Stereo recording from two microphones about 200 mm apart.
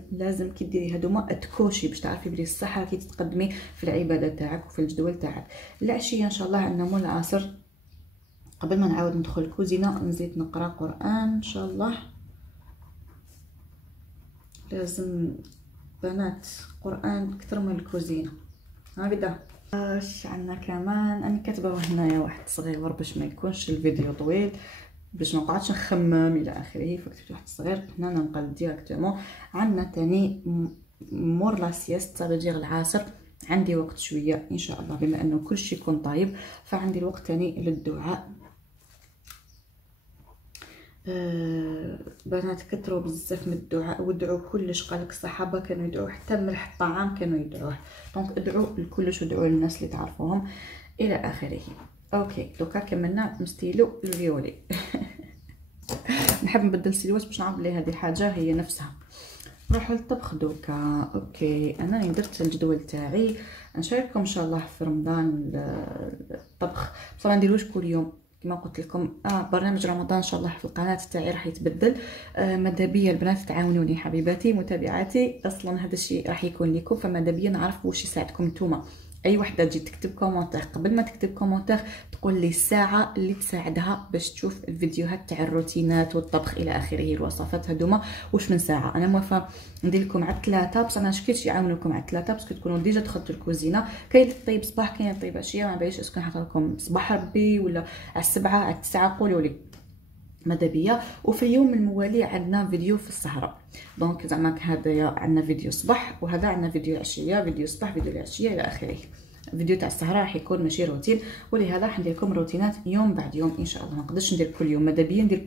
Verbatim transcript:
لازم كي ديري هادوما تكوشي باش تعرفي بلي الصح كي تتقدمي في العباده تاعك وفي الجدول تاعك. العشيه ان شاء الله عندنا مول العصر. قبل ما نعاود ندخل الكوزينه نزيد نقرا قران ان شاء الله. لازم بنات قران اكثر من الكوزينه. هكذا اش عندنا كمان؟ انا كاتبه هنايا واحد صغير باش ما يكونش الفيديو طويل، باش ما نقعدش نخمم الى اخره، فكتبت واحد صغير هنا ننقل ديريكتومون. عندنا تاني مور لا سيست صافي العصر عندي وقت شويه ان شاء الله، بما انه كلشي يكون طايب فعندي الوقت تاني للدعاء. آه بنات كثروا بزاف من الدعاء وادعوا كلش. قالك الصحابه كانوا يدعوا حتى ملح الطعام كانوا يدعوه، دونك ادعوا لكلش وادعوا للناس اللي تعرفوهم الى اخره. اوكي دوكا كملنا نستيلو الفيولي. نحب نبدل سيلوات باش نعرف بلي هذه حاجه هي نفسها. نروحوا للطبخ دوكا. اوكي انا درت الجدول تاعي نشارككم ان شاء الله في رمضان الطبخ، بصح ما نديروش كل يوم كما قلت لكم. اه برنامج رمضان ان شاء الله في القناه تاعي راح يتبدل. آه ماذا بيا البنات تعاونوني حبيباتي متابعاتي، اصلا هذا الشيء راح يكون لكم، فماذا بيا نعرف واش يساعدكم نتوما. اي وحده تجي تكتب كومونتير، قبل ما تكتب كومونتير تقول لي الساعه اللي تساعدها باش تشوف الفيديوهات تاع الروتينات والطبخ الى اخره، الوصفات هذوما واش من ساعه. انا موافقه ندير لكم على ثلاثه، بصح انا شكيتش يعاونوكم على ثلاثه باسكو تكونوا ديجا دخلتوا الكوزينه. كاين اللي طيب صباح، كاين اللي طيب عشيه، ما بايش اسكو نحط لكم صباح ربي ولا على السبعه على التسعه قولوا لي ماذا بيا. وفي اليوم الموالي عندنا فيديو في السهره، دونك زعما هذا عندنا فيديو صباح وهذا عندنا فيديو العشيه، فيديو صباح فيديو العشيه الى اخره. الفيديو تاع السهره راح يكون ماشي روتين، ولهذا راح ندير لكم روتينات يوم بعد يوم ان شاء الله. ما نقدرش ندير كل يوم، ماذا بيا ندير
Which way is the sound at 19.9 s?
50° right (ahead or behind).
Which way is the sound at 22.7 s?
55° right (ahead or behind).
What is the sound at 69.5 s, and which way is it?
Speech, 50° right (ahead or behind).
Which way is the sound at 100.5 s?
45° right (ahead or behind).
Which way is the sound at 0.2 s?
40° right (ahead or behind).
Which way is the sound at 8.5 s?
40° right (ahead or behind).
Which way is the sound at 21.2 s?
40° right (ahead or behind).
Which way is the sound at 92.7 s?
50° right (ahead or behind).